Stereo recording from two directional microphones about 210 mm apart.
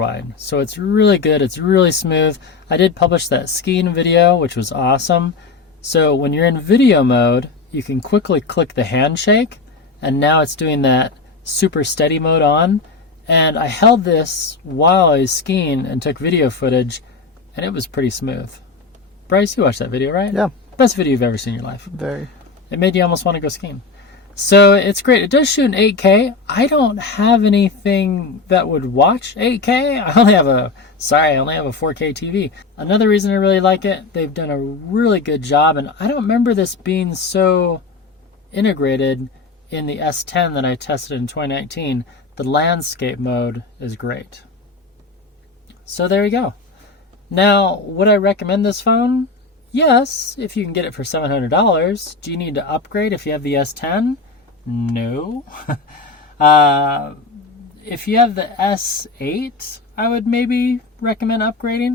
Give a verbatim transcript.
wide. So it's really good. It's really smooth. I did publish that skiing video, which was awesome. So when you're in video mode, you can quickly click the handshake, and now it's doing that super steady mode on. And I held this while I was skiing and took video footage, and it was pretty smooth. Bryce, you watched that video, right? Yeah. Best video you've ever seen in your life. Very. It made you almost want to go skiing. So it's great. It does shoot in eight K. I don't have anything that would watch eight K. I only have a, sorry, I only have a four K T V. Another reason I really like it, they've done a really good job, and I don't remember this being so integrated in the S ten that I tested in twenty nineteen. The landscape mode is great. So there you go. Now, would I recommend this phone? Yes, if you can get it for seven hundred dollars. Do you need to upgrade if you have the S ten? No. uh, if you have the S eight, I would maybe recommend upgrading.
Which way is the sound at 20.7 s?
55° left (ahead or behind).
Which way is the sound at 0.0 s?
55° left (ahead or behind).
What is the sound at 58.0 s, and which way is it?
Speech, 45° left (ahead or behind).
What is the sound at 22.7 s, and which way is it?
Speech, 55° left (ahead or behind).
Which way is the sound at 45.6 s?
55° left (ahead or behind).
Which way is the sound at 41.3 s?
55° left (ahead or behind).